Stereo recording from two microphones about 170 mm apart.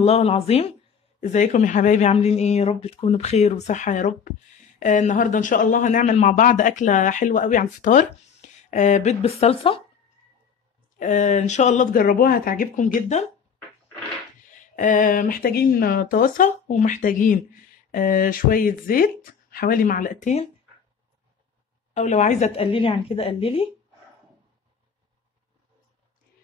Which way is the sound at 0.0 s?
35° left (ahead or behind).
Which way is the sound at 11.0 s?
45° left (ahead or behind).